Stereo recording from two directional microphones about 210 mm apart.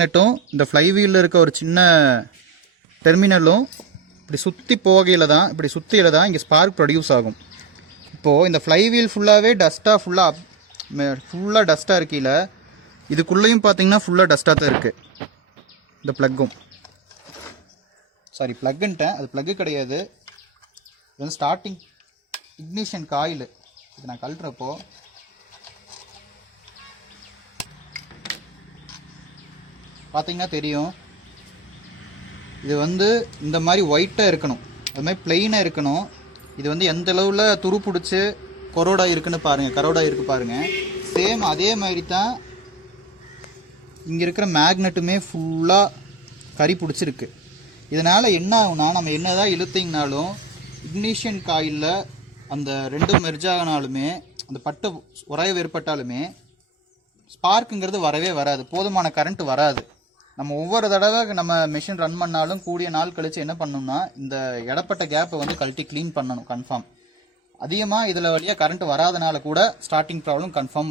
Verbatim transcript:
இந்த ஃப்ளைவீலில் இருக்க ஒரு சின்ன டெர்மினலும் இப்படி சுற்றி போகையில் தான் இப்படி சுற்றியில் தான் இங்கே ஸ்பார்க் ப்ரொடியூஸ் ஆகும். இப்போது இந்த ஃப்ளைவீல் ஃபுல்லாகவே டஸ்ட்டாக ஃபுல்லாக ஃபுல்லாக டஸ்ட்டாக இருக்கையில் இதுக்குள்ளேயும் பார்த்தீங்கன்னா ஃபுல்லாக டஸ்ட்டாக தான் இருக்குது. இந்த ப்ளக்கும் சாரி ப்ளக்குன்ட்டேன், அது ப்ளக்கு கிடையாது, இது வந்து ஸ்டார்டிங் இக்னிஷன் காயில். இது நான் கழட்டுறப்போ பார்த்தீங்கன்னா தெரியும், இது வந்து இந்த மாதிரி ஒயிட்டாக இருக்கணும், அது மாதிரி பிளெயினாக இருக்கணும். இது வந்து எந்த அளவில் துரு பிடிச்சி கொரோடா இருக்குன்னு பாருங்கள், கரோடா இருக்குது பாருங்கள். சேம் அதே மாதிரி தான் இங்கே இருக்கிற மேக்னெட்டுமே ஃபுல்லாக கறி பிடிச்சிருக்கு. இதனால் என்ன ஆகுனா, நம்ம என்ன தான் இழுத்திங்கனாலும் இக்னிஷன் காயிலில் அந்த ரெண்டும் மெர்ஜ் ஆகினாலுமே அந்த பட்டு உரைய ஏற்பட்டாலுமே ஸ்பார்க்குங்கிறது வரவே வராது, போதுமான கரண்ட் வராது. நம்ம ஒவ்வொரு தடவை நம்ம மெஷின் ரன் பண்ணாலும் கூடிய நாள் கழித்து என்ன பண்ணணும்னா இந்த இடப்பட்ட கேப்பை வந்து கழட்டி க்ளீன் பண்ணணும் கன்ஃபார்ம். அதிகமாக இதில் வழியாக கரண்ட் வராதனால கூட ஸ்டார்டிங் ப்ராப்ளம் கன்ஃபார்ம்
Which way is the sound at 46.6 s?
40° right (ahead or behind).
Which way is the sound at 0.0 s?
60° right (ahead or behind).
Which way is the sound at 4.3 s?
70° right (ahead or behind).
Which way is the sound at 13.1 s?
90° right.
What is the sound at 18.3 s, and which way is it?
Speech, 45° right (ahead or behind).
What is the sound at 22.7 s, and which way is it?
Speech, 15° right (ahead or behind).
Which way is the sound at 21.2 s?
25° right (ahead or behind).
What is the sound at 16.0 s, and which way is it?
Speech, 75° right (ahead or behind).